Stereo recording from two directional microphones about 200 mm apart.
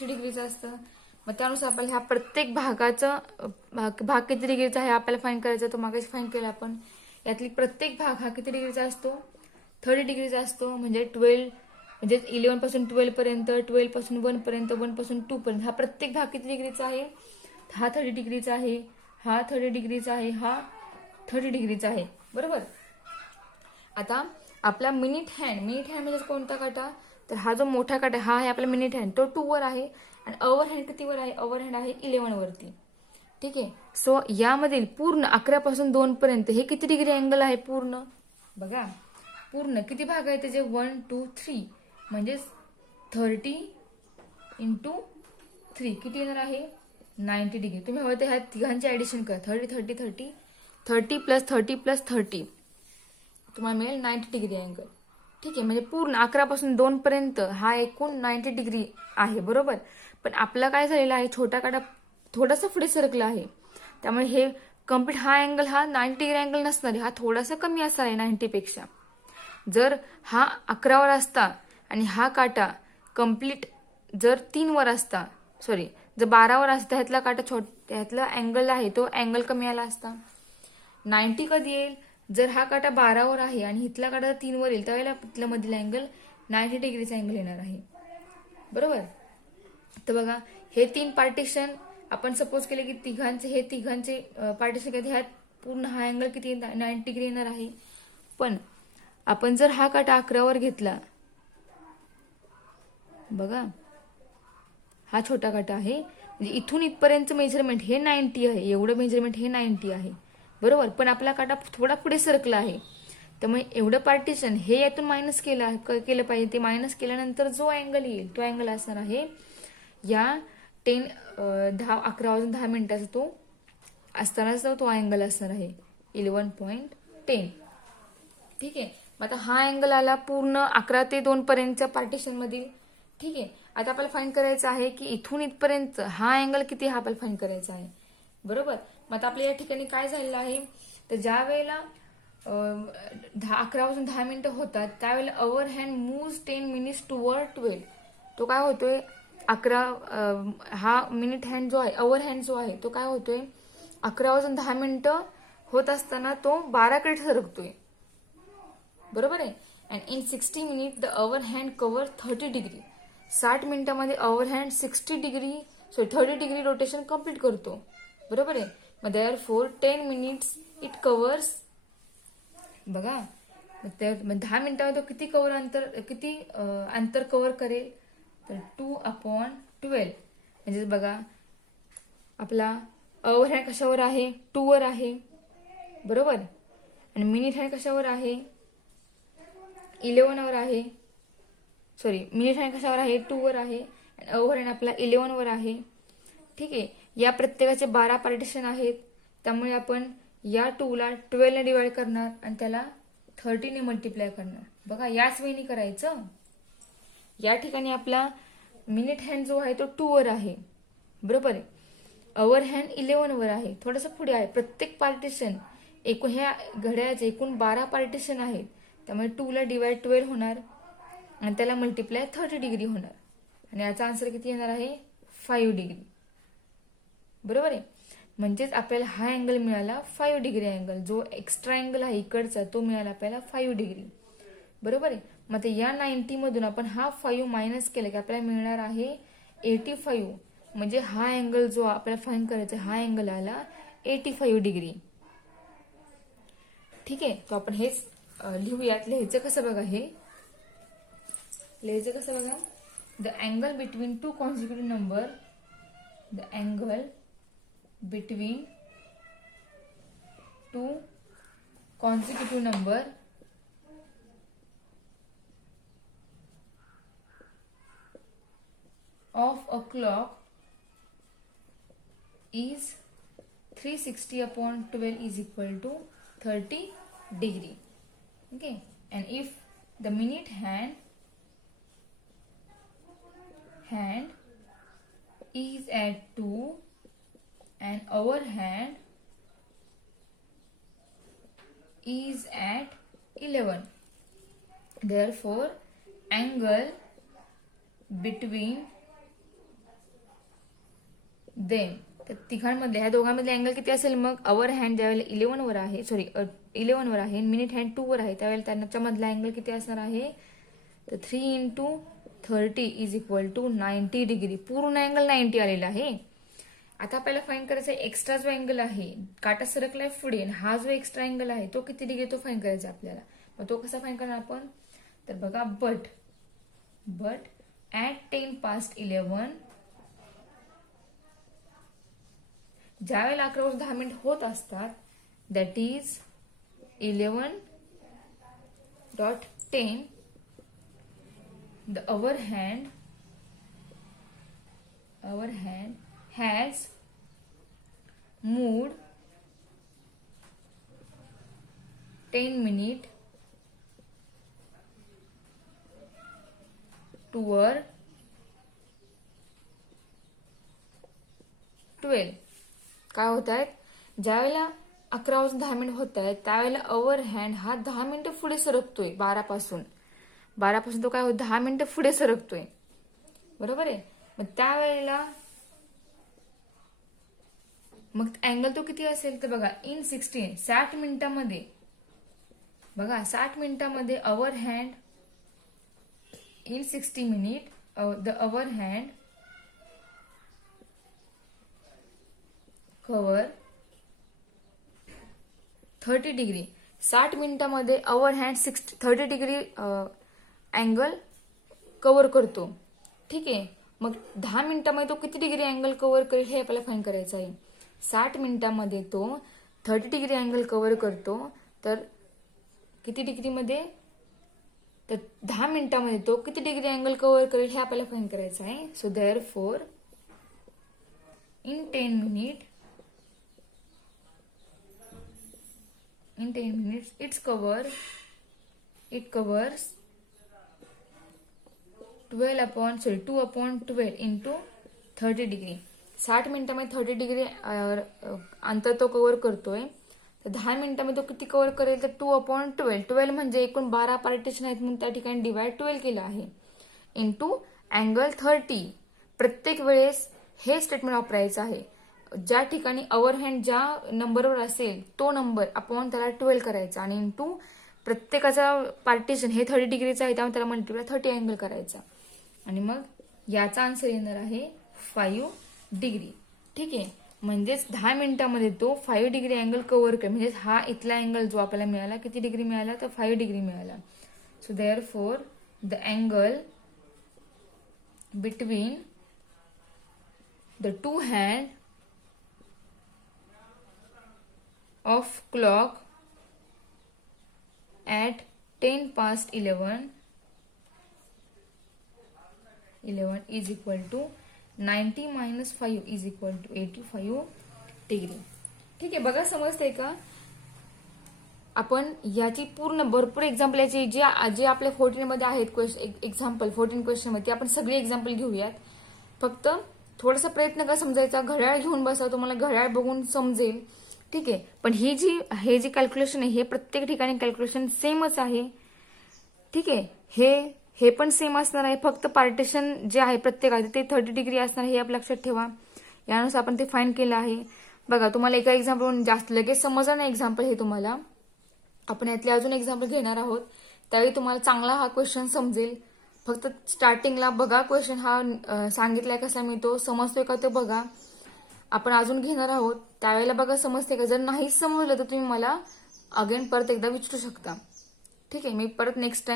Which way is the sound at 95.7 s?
45° left (ahead or behind).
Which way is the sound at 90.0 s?
45° left (ahead or behind).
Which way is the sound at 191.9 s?
40° left (ahead or behind).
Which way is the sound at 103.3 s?
40° left (ahead or behind).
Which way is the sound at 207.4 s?
30° left (ahead or behind).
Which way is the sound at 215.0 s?
35° left (ahead or behind).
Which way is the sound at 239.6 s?
45° left (ahead or behind).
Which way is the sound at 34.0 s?
10° left (ahead or behind).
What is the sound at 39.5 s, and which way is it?
A woman's voice, 50° left (ahead or behind).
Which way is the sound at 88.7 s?
40° left (ahead or behind).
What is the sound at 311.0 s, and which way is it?
A woman's voice, 50° left (ahead or behind).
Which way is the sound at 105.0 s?
40° left (ahead or behind).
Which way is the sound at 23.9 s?
25° left (ahead or behind).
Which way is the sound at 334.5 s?
30° left (ahead or behind).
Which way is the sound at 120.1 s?
45° left (ahead or behind).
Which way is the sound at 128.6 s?
25° left (ahead or behind).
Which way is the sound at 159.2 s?
25° left (ahead or behind).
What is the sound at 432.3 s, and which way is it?
Speech, 45° left (ahead or behind).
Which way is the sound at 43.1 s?
50° left (ahead or behind).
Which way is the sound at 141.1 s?
40° left (ahead or behind).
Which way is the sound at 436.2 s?
25° left (ahead or behind).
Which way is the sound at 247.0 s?
35° left (ahead or behind).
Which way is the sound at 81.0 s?
25° left (ahead or behind).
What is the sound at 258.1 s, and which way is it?
A woman's voice, 50° left (ahead or behind).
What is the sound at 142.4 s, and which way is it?
Speech, 40° left (ahead or behind).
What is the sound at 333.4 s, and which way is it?
A woman's voice, 50° left (ahead or behind).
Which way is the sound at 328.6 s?
55° left (ahead or behind).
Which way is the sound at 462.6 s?
40° left (ahead or behind).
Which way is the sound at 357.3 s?
50° left (ahead or behind).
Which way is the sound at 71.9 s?
Centre (ahead or behind).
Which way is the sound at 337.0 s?
45° left (ahead or behind).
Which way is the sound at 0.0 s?
25° left (ahead or behind).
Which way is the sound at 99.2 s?
40° left (ahead or behind).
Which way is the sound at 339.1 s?
40° left (ahead or behind).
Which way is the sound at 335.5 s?
45° left (ahead or behind).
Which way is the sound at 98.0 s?
30° left (ahead or behind).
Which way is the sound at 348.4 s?
55° left (ahead or behind).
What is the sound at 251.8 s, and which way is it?
A woman's voice, 35° left (ahead or behind).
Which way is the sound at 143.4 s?
40° left (ahead or behind).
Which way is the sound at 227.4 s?
40° left (ahead or behind).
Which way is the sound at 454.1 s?
25° left (ahead or behind).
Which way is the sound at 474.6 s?
45° left (ahead or behind).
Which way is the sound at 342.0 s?
50° left (ahead or behind).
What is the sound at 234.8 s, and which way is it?
A woman's voice, 45° left (ahead or behind).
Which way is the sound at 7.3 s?
40° left (ahead or behind).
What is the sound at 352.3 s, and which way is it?
A woman's voice, 50° left (ahead or behind).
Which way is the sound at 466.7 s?
30° left (ahead or behind).